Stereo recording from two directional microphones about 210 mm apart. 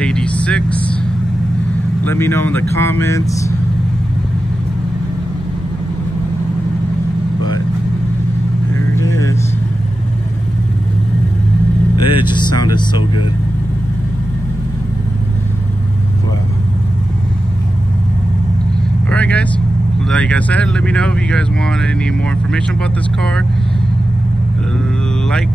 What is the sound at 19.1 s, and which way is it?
Vehicle, 5° left (ahead or behind).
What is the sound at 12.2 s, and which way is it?
Speech, 20° left (ahead or behind).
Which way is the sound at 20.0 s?
5° left (ahead or behind).